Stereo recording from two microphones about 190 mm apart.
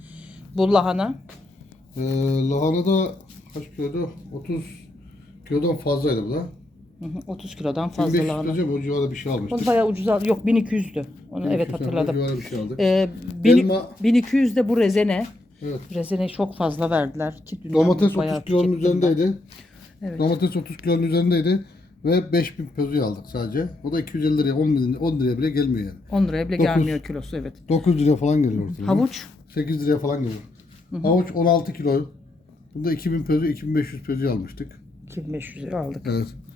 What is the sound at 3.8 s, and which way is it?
Speech, 50° left (ahead or behind).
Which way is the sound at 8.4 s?
45° left (ahead or behind).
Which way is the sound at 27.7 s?
35° left (ahead or behind).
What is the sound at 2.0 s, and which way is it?
Speech, 40° left (ahead or behind).